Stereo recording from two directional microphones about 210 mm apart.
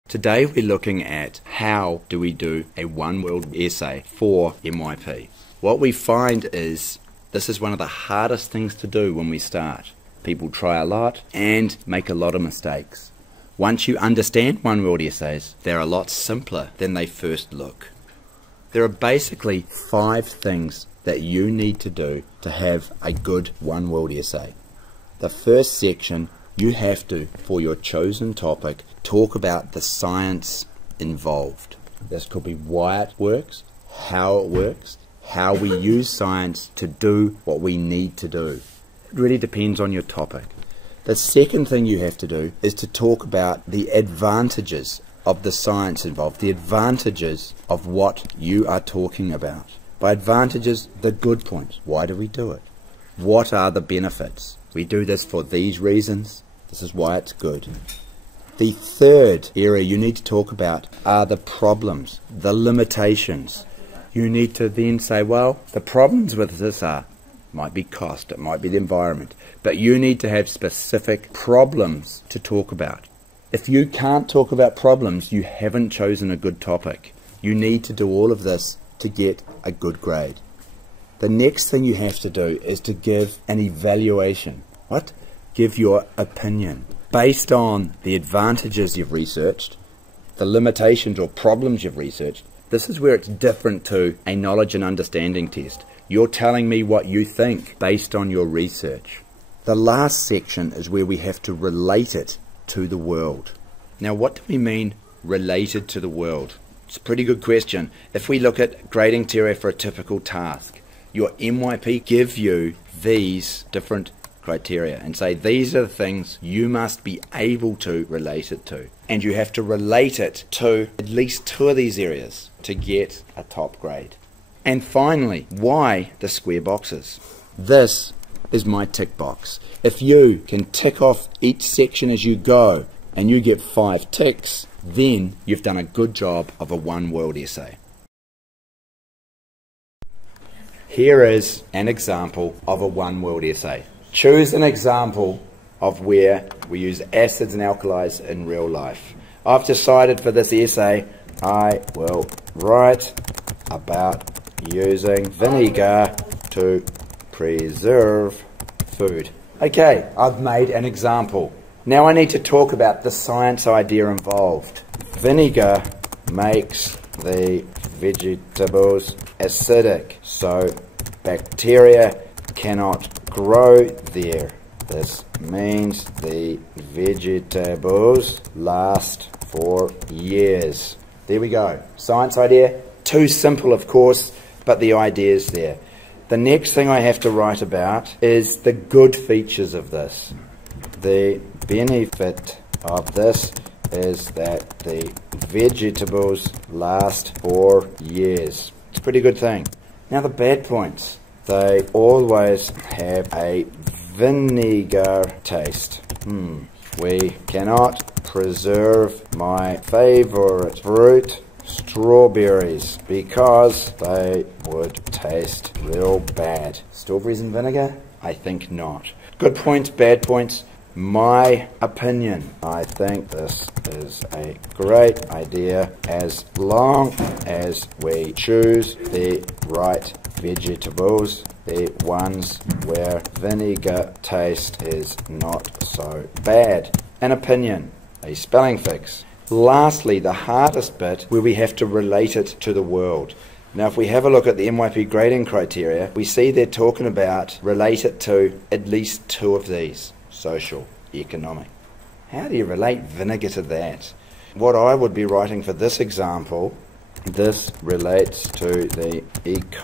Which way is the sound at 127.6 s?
20° right (ahead or behind).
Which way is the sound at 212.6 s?
10° right (ahead or behind).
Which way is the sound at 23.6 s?
20° right (ahead or behind).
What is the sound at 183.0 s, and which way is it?
Speech, centre (ahead or behind).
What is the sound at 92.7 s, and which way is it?
Speech, 10° right (ahead or behind).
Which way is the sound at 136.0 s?
15° right (ahead or behind).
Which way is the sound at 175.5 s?
5° right (ahead or behind).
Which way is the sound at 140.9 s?
5° right (ahead or behind).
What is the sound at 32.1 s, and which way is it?
Speech, 25° right (ahead or behind).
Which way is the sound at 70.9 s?
15° right (ahead or behind).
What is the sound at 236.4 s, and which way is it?
Speech, 10° right (ahead or behind).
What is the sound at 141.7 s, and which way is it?
Speech, centre (ahead or behind).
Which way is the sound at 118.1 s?
5° right (ahead or behind).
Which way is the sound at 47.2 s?
15° right (ahead or behind).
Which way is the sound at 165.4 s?
10° right (ahead or behind).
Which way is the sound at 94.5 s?
5° right (ahead or behind).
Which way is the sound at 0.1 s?
5° right (ahead or behind).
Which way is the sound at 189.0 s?
10° right (ahead or behind).